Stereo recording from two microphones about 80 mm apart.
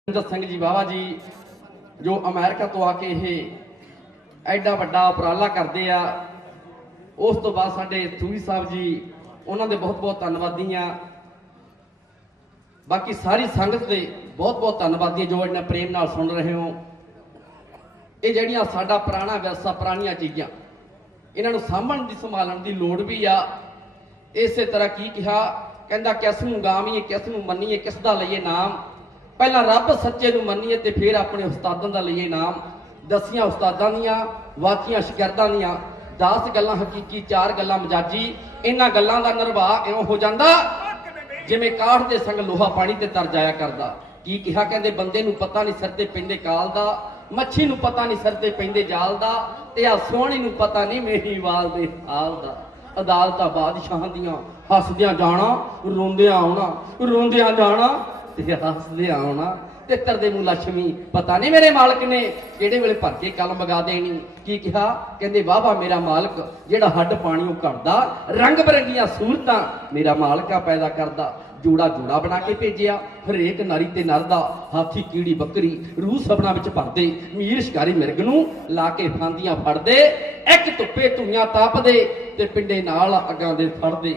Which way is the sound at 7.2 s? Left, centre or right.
Right.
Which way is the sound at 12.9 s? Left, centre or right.
Right.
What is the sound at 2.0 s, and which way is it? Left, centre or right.
A man's voice, right.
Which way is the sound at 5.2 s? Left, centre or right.
Right.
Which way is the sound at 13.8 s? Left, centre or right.
Right.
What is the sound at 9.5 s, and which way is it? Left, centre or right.
A man's voice, left.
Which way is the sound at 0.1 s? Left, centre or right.
Right.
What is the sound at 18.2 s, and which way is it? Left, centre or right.
A man's voice, right.